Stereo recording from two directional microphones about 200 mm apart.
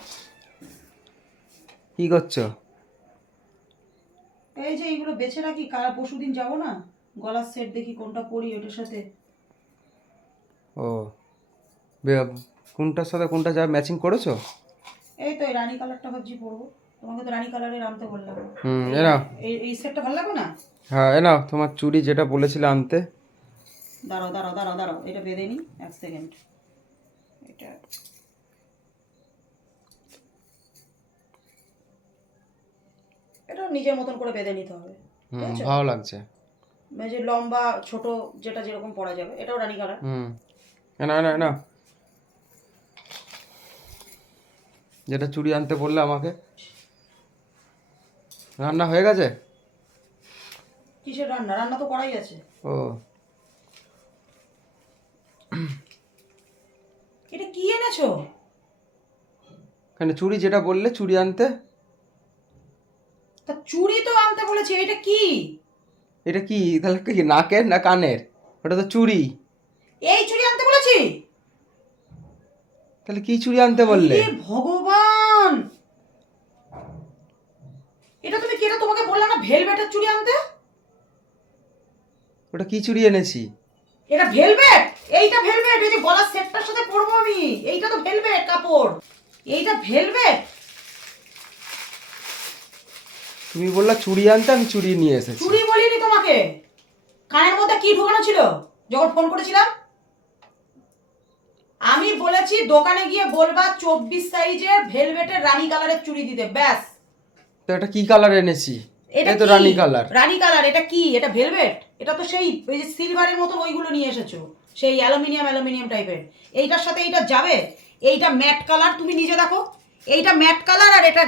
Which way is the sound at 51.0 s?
20° left (ahead or behind).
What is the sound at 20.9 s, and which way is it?
Speech, centre (ahead or behind).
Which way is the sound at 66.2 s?
Centre (ahead or behind).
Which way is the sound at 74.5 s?
20° left (ahead or behind).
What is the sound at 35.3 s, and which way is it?
Speech, centre (ahead or behind).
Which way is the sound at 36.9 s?
20° left (ahead or behind).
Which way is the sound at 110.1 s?
40° left (ahead or behind).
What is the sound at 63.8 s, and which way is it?
A woman's voice, 25° left (ahead or behind).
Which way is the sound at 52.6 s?
10° right (ahead or behind).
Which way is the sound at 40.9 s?
Centre (ahead or behind).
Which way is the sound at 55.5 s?
Centre (ahead or behind).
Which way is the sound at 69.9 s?
25° left (ahead or behind).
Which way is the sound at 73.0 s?
Centre (ahead or behind).